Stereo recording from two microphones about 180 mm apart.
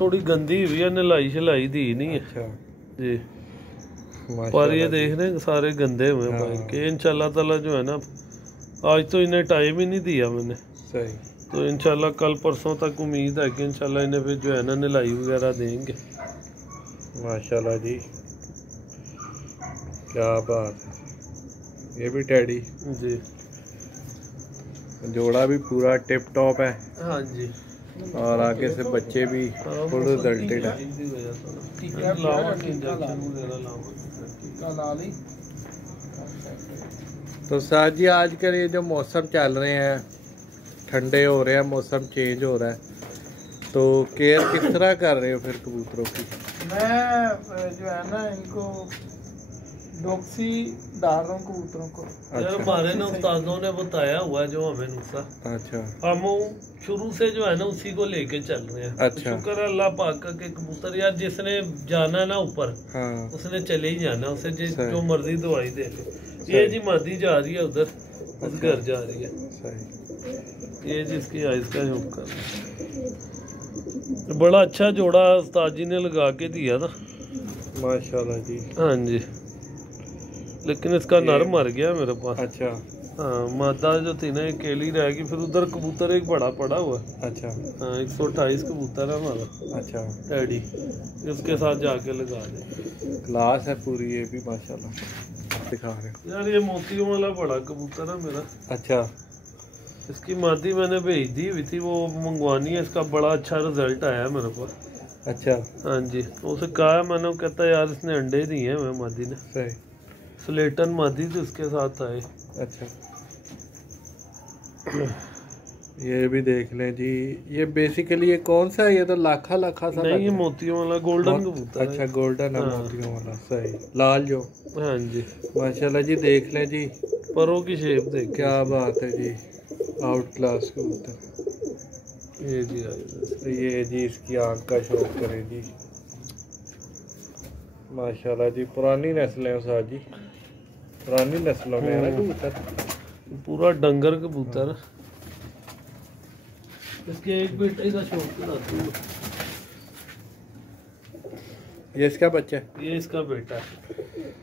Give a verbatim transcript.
थोड़ी गंदी हुई है, नलाई शलाई दी नहीं है। अच्छा जी, पर ये देखने सारे गंदे हुए भाई के। इंशाल्लाह ताला जो है ना, आज तो इन्हें टाइम ही नहीं दिया मैंने। सही, तो इंशाल्लाह कल परसों तक उम्मीद है कि इंशाल्लाह इन्हें फिर जो है ना नलाई वगैरह देंगे। माशाल्लाह जी, क्या बात है। ये भी टैडी जी, जोड़ा भी पूरा टिप टॉप है। हाँ जी, और आगे से बच्चे भी फुल रिजल्टेड है। तो साथ जी आजकल ये जो मौसम चल रहे हैं, ठंडे हो रहे हैं, मौसम चेंज हो रहा है, तो केयर किस तरह कर रहे हो फिर कबूतरों की? मैं जो है ना इनको डॉक्सी डाल रहा हूँ कबूतरों को। अच्छा। हमारे ना उस्तादों ने बताया हुआ जो हमें नुस्खा, अच्छा, हम शुरू से जो है ना उसी को लेके चल रहे हैं। अच्छा। शुक्र अल्लाह पाक का के कबूतर यार जिसने जाना ना ऊपर, हाँ, उसने चले ही जाना, उसे जो मर्जी दवाई दे ले। ये जी मादी जा रही है उधर, उस घर जा रही है। सही। ये जिसकी आइस का हुक्म, बड़ा अच्छा जोड़ा उस्ताद जी ने लगा के दिया था। माशाल्लाह जी। हाँ जी, लेकिन इसका नर मर गया मेरे पास। अच्छा। हाँ, मादा जो थी ना अकेली रह गई, फिर उधर कबूतर एक बड़ा पड़ा हुआ। अच्छा। हाँ, एक सौ अट्ठाईस कबूतर है हमारा। अच्छा। डैडी उसके साथ जाके लगा दे। क्लास है पूरी, ये भी माशाल्लाह दिखा रहे यार। ये मोतियों वाला बड़ा कबूतर है मेरा। अच्छा। इसकी मादी मैंने भेज दी हुई थी, वो मंगवानी है, इसका बड़ा अच्छा रिजल्ट आया मेरे पास। अच्छा। हाँ जी, उसे कहा मैंने, कहता यार इसने अंडे दिए हैं मैं मादी ने। सही। स्लेटन मादी थी उसके साथ आए। अच्छा। ये भी देख लें जी, ये बेसिकली ये कौन सा है? ये तो लाखा लाखा सा नहीं, ये मोतियों वाला गोल्डन कबूतर। अच्छा, गोल्डन है। हाँ। मोतियों वाला। सही। लाल जो। हाँ जी, माशाल्लाह जी। देख लें जी, परों की शेप देख, क्या बात है जी, आउट क्लास कबूतर। ये जी ये जी इसकी आँख का शौक करें जी, माशाल्लाह जी। पुरानी नस्लें उस्ताद जी, पुरानी नस्लों में है ना कबूतर, पूरा डंगर कबूतर। इसके एक बेटे का शौक कराती हूँ। ये इसका बच्चा है? ये इसका बेटा है।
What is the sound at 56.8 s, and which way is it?
Speech, centre (ahead or behind).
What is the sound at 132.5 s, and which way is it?
Speech, 5° right (ahead or behind).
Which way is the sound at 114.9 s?
10° right (ahead or behind).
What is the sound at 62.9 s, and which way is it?
Speech, 15° left (ahead or behind).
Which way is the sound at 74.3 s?
Centre (ahead or behind).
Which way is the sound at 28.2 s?
15° left (ahead or behind).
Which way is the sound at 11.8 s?
10° right (ahead or behind).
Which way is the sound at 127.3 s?
Centre (ahead or behind).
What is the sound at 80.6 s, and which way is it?
Speech, 5° right (ahead or behind).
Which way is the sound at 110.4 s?
10° left (ahead or behind).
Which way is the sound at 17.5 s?
Centre (ahead or behind).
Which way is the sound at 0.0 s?
15° right (ahead or behind).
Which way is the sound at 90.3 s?
15° right (ahead or behind).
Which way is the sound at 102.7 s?
5° right (ahead or behind).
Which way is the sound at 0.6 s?
5° right (ahead or behind).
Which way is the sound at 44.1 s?
20° left (ahead or behind).